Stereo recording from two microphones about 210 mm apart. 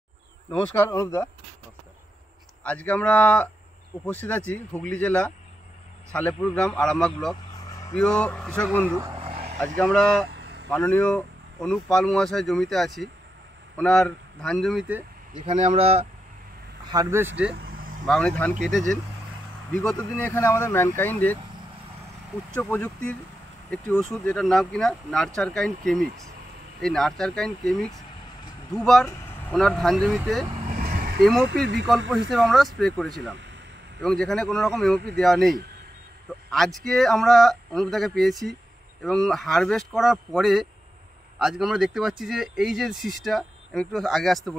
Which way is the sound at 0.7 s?
10° left (ahead or behind).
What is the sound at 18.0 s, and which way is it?
Speech, 5° left (ahead or behind).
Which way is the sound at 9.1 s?
25° right (ahead or behind).